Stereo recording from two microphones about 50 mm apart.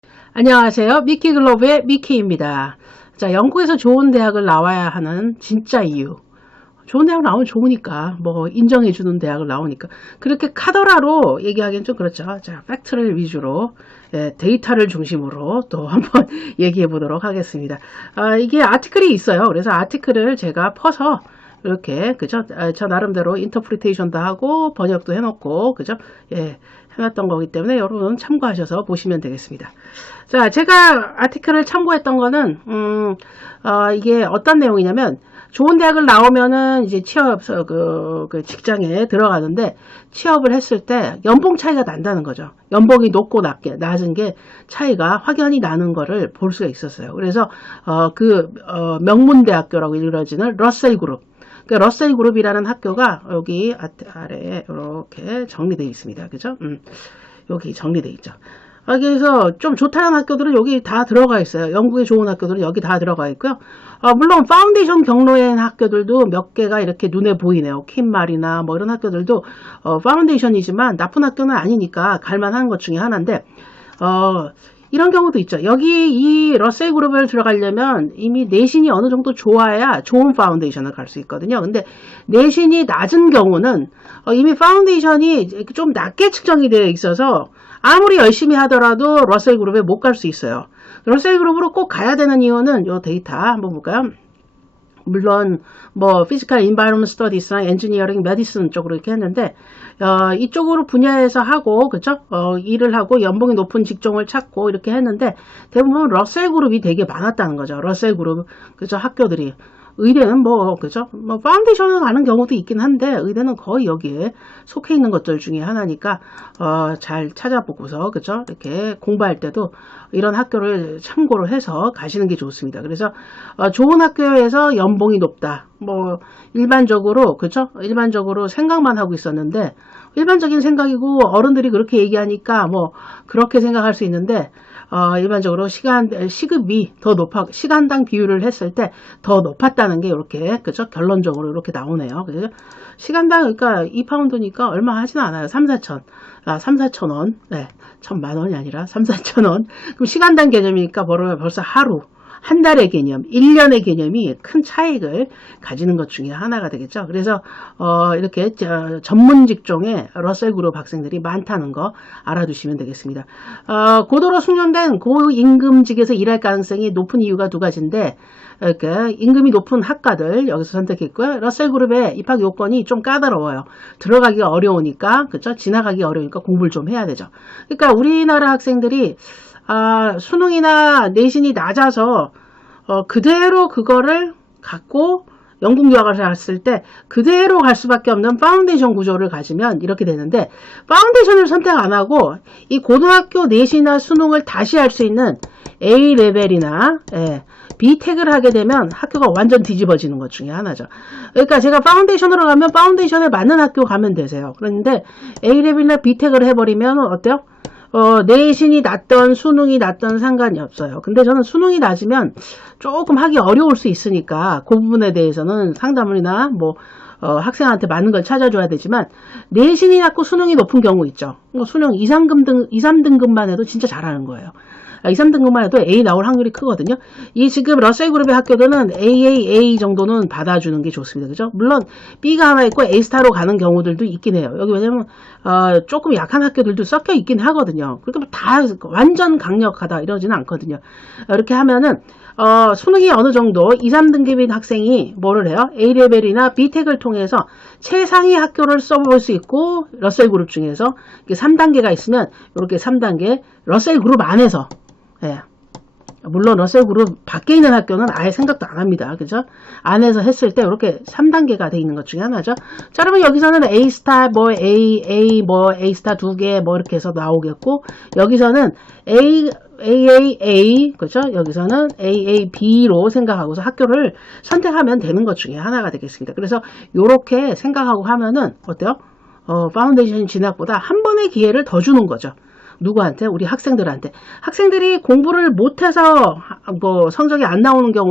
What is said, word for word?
안녕하세요. 미키글로브의 미키입니다. 자, 영국에서 좋은 대학을 나와야 하는 진짜 이유. 좋은 대학 나오면 좋으니까, 뭐 인정해주는 대학을 나오니까. 그렇게 카더라로 얘기하기는 좀 그렇죠. 자, 팩트를 위주로, 예, 데이터를 중심으로 또 한번 얘기해 보도록 하겠습니다. 아, 이게 아티클이 있어요. 그래서 아티클을 제가 퍼서 이렇게, 그죠? 아, 저 나름대로 인터프리테이션도 하고 번역도 해놓고, 그죠? 예, 해놨던 거기 때문에 여러분 참고하셔서 보시면 되겠습니다. 자, 제가 아티클을 참고했던 거는, 음, 어, 이게 어떤 내용이냐면, 좋은 대학을 나오면은 이제 취업, 그, 그 직장에 들어가는데, 취업을 했을 때 연봉 차이가 난다는 거죠. 연봉이 높고 낮게, 낮은 게 차이가 확연히 나는 거를 볼 수가 있었어요. 그래서, 어, 그, 어, 명문대학교라고 이루어지는 러셀 그룹. 그 러셀 그룹이라는 학교가 여기 아래에 이렇게 정리되어 있습니다. 그죠? 음, 여기 정리되어 있죠. 아, 그래서 좀 좋다는 학교들은 여기 다 들어가 있어요. 영국의 좋은 학교들은 여기 다 들어가 있고요. 아, 물론 파운데이션 경로에 있는 학교들도 몇 개가 이렇게 눈에 보이네요. 킨말이나 뭐 이런 학교들도 어, 파운데이션이지만 나쁜 학교는 아니니까 갈만한 것 중에 하나인데, 어, 이런 경우도 있죠. 여기 이 러셀 그룹을 들어가려면 이미 내신이 어느 정도 좋아야 좋은 파운데이션을 갈 수 있거든요. 근데 내신이 낮은 경우는 어, 이미 파운데이션이 좀 낮게 측정이 되어 있어서 아무리 열심히 하더라도 러셀 그룹에 못 갈 수 있어요. 러셀 그룹으로 꼭 가야 되는 이유는 이 데이터 한번 볼까요? 물론 뭐 피지컬 인바이러먼트 스터디스나 엔지니어링 메디슨 쪽으로 이렇게 했는데 어, 이쪽으로 분야에서 하고 그죠? 어, 일을 하고 연봉이 높은 직종을 찾고 이렇게 했는데 대부분 러셀 그룹이 되게 많았다는 거죠. 러셀 그룹 그죠? 학교들이 의대는 뭐 그죠? 뭐 파운데이션을 가는 경우도 있긴 한데 의대는 거의 여기에 속해 있는 것들 중에 하나니까 어, 잘 찾아보고서 그죠? 이렇게 공부할 때도 이런 학교를 참고로 해서 가시는 게 좋습니다. 그래서 어, 좋은 학교에서 연봉이 높다. 뭐 일반적으로 그죠? 일반적으로 생각만 하고 있었는데 일반적인 생각이고 어른들이 그렇게 얘기하니까 뭐 그렇게 생각할 수 있는데 어, 일반적으로 시간, 시급이 더 높아, 시간당 비율을 했을 때 더 높았다는 게 이렇게, 그죠? 결론적으로 이렇게 나오네요. 그죠? 시간당, 그러니까 이 파운드니까 얼마 하진 않아요. 삼, 사천. 아, 삼, 사천 원. 네. 천만 원이 아니라 삼, 사천 원. 그럼 시간당 개념이니까 벌써 하루. 한 달의 개념, 일 년의 개념이 큰 차익을 가지는 것 중에 하나가 되겠죠. 그래서 어, 이렇게 저, 전문 직종에 러셀 그룹 학생들이 많다는 거 알아두시면 되겠습니다. 어, 고도로 숙련된 고임금직에서 일할 가능성이 높은 이유가 두 가지인데 이렇게 임금이 높은 학과들 여기서 선택했고요. 러셀 그룹의 입학 요건이 좀 까다로워요. 들어가기가 어려우니까, 그렇죠? 지나가기 어려우니까 공부를 좀 해야 되죠. 그러니까 우리나라 학생들이 아, 수능이나 내신이 낮아서 어, 그대로 그거를 갖고 영국 유학을 갔을 때 그대로 갈 수밖에 없는 파운데이션 구조를 가지면 이렇게 되는데 파운데이션을 선택 안 하고 이 고등학교 내신이나 수능을 다시 할 수 있는 A 레벨이나 예, 비텍을 하게 되면 학교가 완전 뒤집어지는 것 중에 하나죠. 그러니까 제가 파운데이션으로 가면 파운데이션에 맞는 학교 가면 되세요. 그런데 A 레벨이나 비텍을 해버리면 어때요? 어, 내신이 낮던 수능이 낮던 상관이 없어요. 근데 저는 수능이 낮으면 조금 하기 어려울 수 있으니까 그 부분에 대해서는 상담이나 뭐 어, 학생한테 맞는 걸 찾아줘야 되지만 내신이 낮고 수능이 높은 경우 있죠. 뭐 수능 이, 삼 등급, 이, 삼 등급만 해도 진짜 잘하는 거예요. 이, 삼 등급만 해도 A 나올 확률이 크거든요. 이 지금 러셀 그룹의 학교들은 에이에이에이 정도는 받아주는 게 좋습니다. 그죠? 물론 B가 하나 있고 A스타로 가는 경우들도 있긴 해요. 여기 왜냐면 어, 조금 약한 학교들도 섞여 있긴 하거든요. 그러니까 다 완전 강력하다 이러지는 않거든요. 이렇게 하면은 어, 수능이 어느 정도 이, 삼 등급인 학생이 뭐를 해요? A레벨이나 비텍을 통해서 최상위 학교를 써볼 수 있고 러셀 그룹 중에서 삼 단계가 있으면 이렇게 삼 단계 러셀 그룹 안에서 예. 물론 러셀 그룹 밖에 있는 학교는 아예 생각도 안 합니다. 그죠? 안에서 했을 때 이렇게 삼 단계가 돼 있는 것 중에 하나죠. 자, 그러면 여기서는 A스타, 뭐 A, A, 뭐 A스타 두 개, 뭐 이렇게 해서 나오겠고, 여기서는 A, 에이에이에이, 그죠? 여기서는 에이에이비로 생각하고서 학교를 선택하면 되는 것 중에 하나가 되겠습니다. 그래서 요렇게 생각하고 하면은, 어때요? 어, 파운데이션 진학보다 한 번의 기회를 더 주는 거죠. 누구한테? 우리 학생들한테. 학생들이 공부를 못해서 뭐 성적이 안 나오는 경우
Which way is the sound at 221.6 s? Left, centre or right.
Left.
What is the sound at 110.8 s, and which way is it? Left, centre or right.
Speech, left.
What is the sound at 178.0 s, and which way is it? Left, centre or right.
Speech, left.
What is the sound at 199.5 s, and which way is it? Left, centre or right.
Speech, left.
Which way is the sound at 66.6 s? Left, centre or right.
Left.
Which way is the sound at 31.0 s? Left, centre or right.
Centre.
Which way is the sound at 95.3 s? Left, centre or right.
Left.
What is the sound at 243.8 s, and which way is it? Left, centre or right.
A woman's voice, left.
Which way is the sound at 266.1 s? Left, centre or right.
Left.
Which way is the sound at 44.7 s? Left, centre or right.
Left.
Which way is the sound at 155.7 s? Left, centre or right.
Left.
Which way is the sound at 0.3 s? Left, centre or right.
Centre.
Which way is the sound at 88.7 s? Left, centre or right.
Left.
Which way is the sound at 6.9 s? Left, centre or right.
Left.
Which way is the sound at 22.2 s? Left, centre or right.
Left.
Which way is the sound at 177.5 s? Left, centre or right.
Left.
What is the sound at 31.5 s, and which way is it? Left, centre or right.
Speech, left.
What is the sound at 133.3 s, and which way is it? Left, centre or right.
A woman's voice, left.